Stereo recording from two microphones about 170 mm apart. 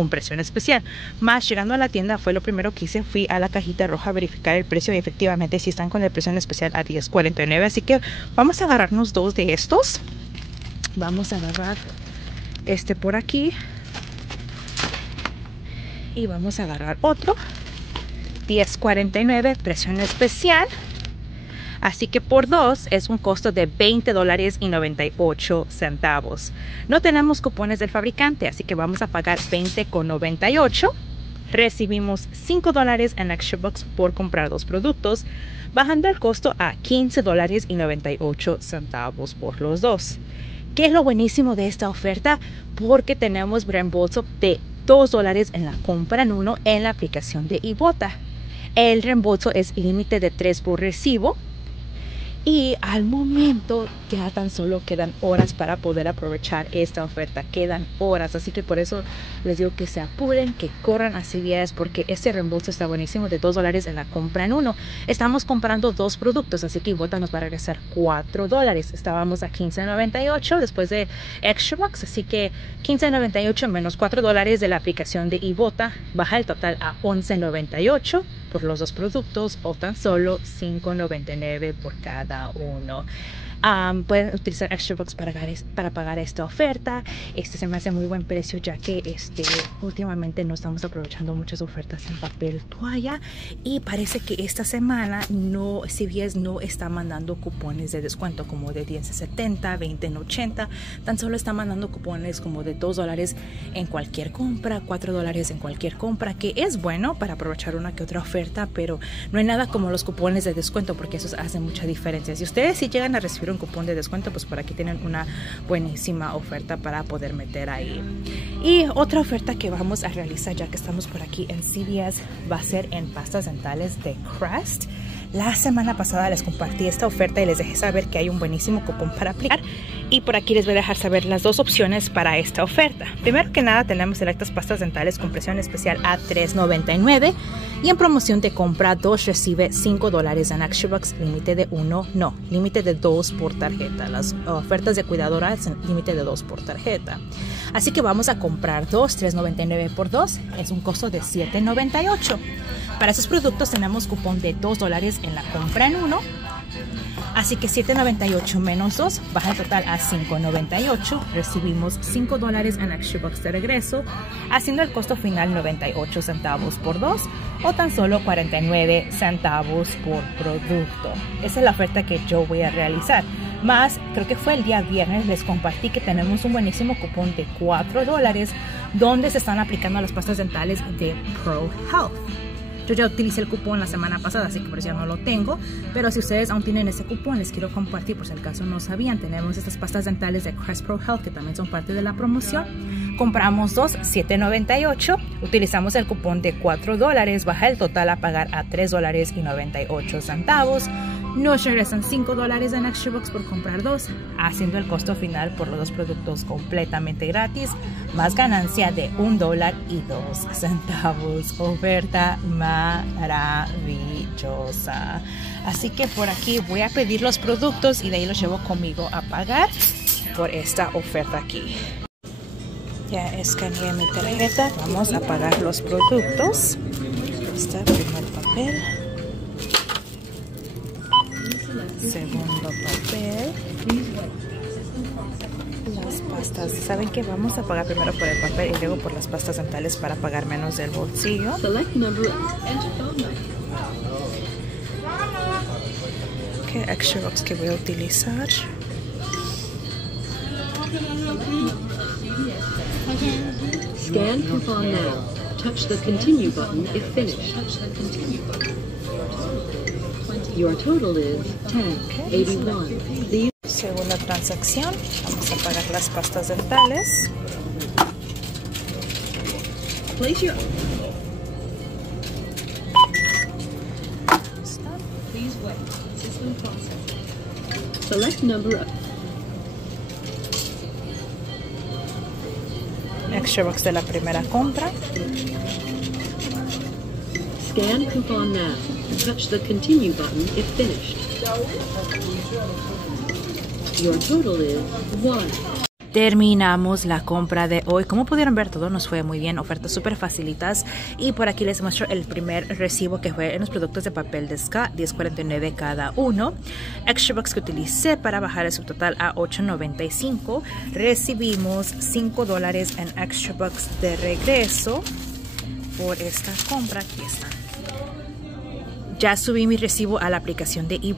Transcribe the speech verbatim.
un precio en especial. Más llegando a la tienda fue lo primero que hice, fui a la cajita roja a verificar el precio y efectivamente sí están con el precio en especial a diez cuarenta y nueve. Así que vamos a agarrarnos dos de estos. Vamos a agarrar este por aquí y vamos a agarrar otro, diez cuarenta y nueve, precio en especial. Así que por dos es un costo de veinte dólares y noventa y ocho centavos. No tenemos cupones del fabricante, así que vamos a pagar veinte con noventa y ocho. Recibimos cinco dólares en Extra Bucks por comprar dos productos, bajando el costo a quince dólares y noventa y ocho centavos por los dos. ¿Qué es lo buenísimo de esta oferta? Porque tenemos reembolso de dos dólares en la compra en uno en la aplicación de Ibotta. El reembolso es límite de tres por recibo. Y al momento ya tan solo quedan horas para poder aprovechar esta oferta. Quedan horas, así que por eso les digo que se apuren, que corran a C V S, porque este reembolso está buenísimo de dos dólares en la compra en uno. Estamos comprando dos productos, así que Ibotta nos va a regresar cuatro dólares. Estábamos a quince noventa y ocho después de Extra Bucks, así que quince noventa y ocho menos cuatro dólares de la aplicación de Ibotta baja el total a once noventa y ocho por los dos productos, o tan solo cinco noventa y nueve por cada uno. Um, pueden utilizar Extra Bucks para pagar, para pagar esta oferta. Este se me hace muy buen precio, ya que este, últimamente no estamos aprovechando muchas ofertas en papel toalla, y parece que esta semana no, C V S no está mandando cupones de descuento como de diez en setenta, veinte en ochenta. Tan solo está mandando cupones como de dos dólares en cualquier compra, cuatro dólares en cualquier compra, que es bueno para aprovechar una que otra oferta, pero no hay nada como los cupones de descuento, porque eso hace mucha diferencia. Si ustedes si llegan a recibir un cupón de descuento, pues por aquí tienen una buenísima oferta para poder meter ahí. Y otra oferta que vamos a realizar, ya que estamos por aquí en C V S, va a ser en pastas dentales de Crest. La semana pasada les compartí esta oferta y les dejé saber que hay un buenísimo cupón para aplicar, y por aquí les voy a dejar saber las dos opciones para esta oferta. Primero que nada, tenemos selectas pastas dentales con presión especial a tres noventa y nueve, y en promoción de compra dos recibe cinco dólares en Extra Bucks, límite de uno, no, límite de dos por tarjeta. Las ofertas de cuidadoras límite de dos por tarjeta. Así que vamos a comprar dos, tres noventa y nueve por dos, es un costo de siete noventa y ocho. Para esos productos tenemos cupón de dos dólares en la compra en uno. Así que siete noventa y ocho menos dos baja el total a cinco noventa y ocho. Recibimos cinco dólares en Extra Bucks de regreso, haciendo el costo final noventa y ocho centavos por dos, o tan solo cuarenta y nueve centavos por producto. Esa es la oferta que yo voy a realizar. Más, creo que fue el día viernes, les compartí que tenemos un buenísimo cupón de cuatro dólares donde se están aplicando las pastas dentales de Pro Health. Yo ya utilicé el cupón la semana pasada, así que por eso ya no lo tengo. Pero si ustedes aún tienen ese cupón, les quiero compartir, por si acaso no sabían. Tenemos estas pastas dentales de Crest Pro Health, que también son parte de la promoción. Compramos dos, siete noventa y ocho. Utilizamos el cupón de cuatro dólares. Baja el total a pagar a tres dólares y noventa y ocho centavos. Nos regresan cinco dólares en Extra Bucks por comprar dos, haciendo el costo final por los dos productos completamente gratis, más ganancia de un dólar y dos centavos. Oferta maravillosa. Así que por aquí voy a pedir los productos y de ahí los llevo conmigo a pagar por esta oferta aquí. Ya escaneé mi tarjeta. Vamos a pagar los productos. Está el primer papel. Segundo papel. Las pastas. ¿Saben qué? Vamos a pagar primero por el papel y luego por las pastas dentales para pagar menos del bolsillo. ¿Qué Extra Bucks que voy a utilizar? Scan coupon now. Touch the continue button if finished. Your total is ten eighty-one. Segunda transacción. Vamos a pagar las pastas dentales. Place your Stop. Please wait. System process. Select number of Extra Bucks de la primera compra. Scan coupon now. Touch the continue button if finished. Your total is one. Terminamos la compra de hoy. Como pudieron ver, todo nos fue muy bien. Ofertas súper facilitas. Y por aquí les muestro el primer recibo que fue en los productos de papel de Scott, diez cuarenta y nueve cada uno. Extra Bucks que utilicé para bajar el subtotal a ocho noventa y cinco. Recibimos cinco dólares en Extra Bucks de regreso por esta compra. Aquí está. Ya subí mi recibo a la aplicación de eBay.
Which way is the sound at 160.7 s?
25° right (ahead or behind).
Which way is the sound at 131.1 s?
5° right (ahead or behind).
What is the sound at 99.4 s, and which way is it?
Speech, 5° left (ahead or behind).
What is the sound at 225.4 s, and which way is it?
Speech, centre (ahead or behind).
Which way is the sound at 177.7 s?
15° right (ahead or behind).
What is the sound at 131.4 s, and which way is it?
Speech, 10° left (ahead or behind).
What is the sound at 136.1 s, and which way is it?
Speech, 15° right (ahead or behind).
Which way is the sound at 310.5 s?
10° right (ahead or behind).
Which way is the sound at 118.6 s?
5° right (ahead or behind).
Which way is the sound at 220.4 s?
Centre (ahead or behind).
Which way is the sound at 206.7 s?
15° right (ahead or behind).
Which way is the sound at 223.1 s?
5° left (ahead or behind).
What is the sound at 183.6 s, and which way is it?
Speech, 15° right (ahead or behind).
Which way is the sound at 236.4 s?
10° left (ahead or behind).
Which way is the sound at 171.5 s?
20° right (ahead or behind).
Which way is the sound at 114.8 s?
5° right (ahead or behind).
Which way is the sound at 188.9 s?
20° right (ahead or behind).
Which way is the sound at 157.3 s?
20° right (ahead or behind).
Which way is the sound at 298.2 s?
5° left (ahead or behind).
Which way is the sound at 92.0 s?
Centre (ahead or behind).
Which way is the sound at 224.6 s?
10° left (ahead or behind).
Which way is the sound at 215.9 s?
20° right (ahead or behind).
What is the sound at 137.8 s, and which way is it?
Speech, 20° right (ahead or behind).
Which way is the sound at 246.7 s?
10° left (ahead or behind).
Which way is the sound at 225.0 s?
25° left (ahead or behind).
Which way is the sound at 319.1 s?
Centre (ahead or behind).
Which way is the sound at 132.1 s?
5° right (ahead or behind).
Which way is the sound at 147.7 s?
20° right (ahead or behind).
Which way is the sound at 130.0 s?
5° left (ahead or behind).